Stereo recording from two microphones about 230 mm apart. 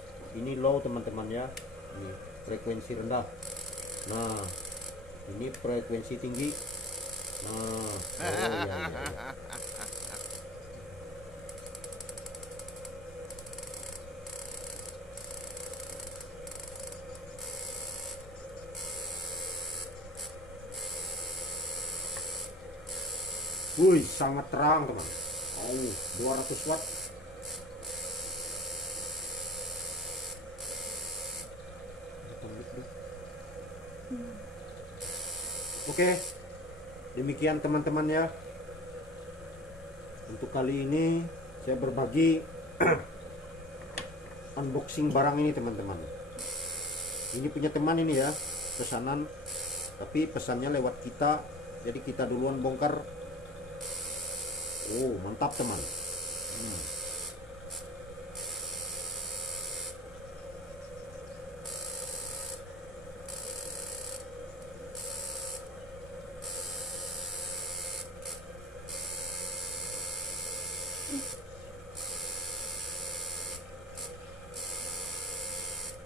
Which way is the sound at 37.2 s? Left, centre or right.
Left.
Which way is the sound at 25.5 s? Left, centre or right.
Centre.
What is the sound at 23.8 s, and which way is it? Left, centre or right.
Speech, left.